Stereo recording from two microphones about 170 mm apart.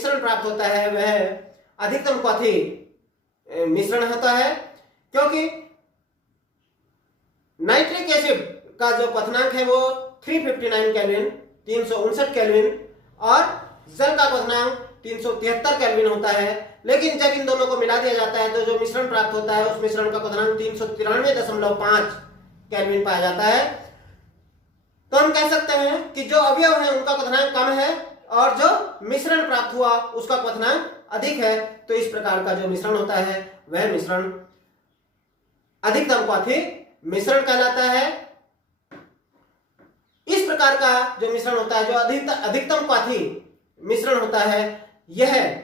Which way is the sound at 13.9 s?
25° left (ahead or behind).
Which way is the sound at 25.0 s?
25° left (ahead or behind).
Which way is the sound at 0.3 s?
25° left (ahead or behind).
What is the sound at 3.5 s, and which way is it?
Speech, 25° left (ahead or behind).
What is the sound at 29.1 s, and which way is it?
A woman's voice, 25° left (ahead or behind).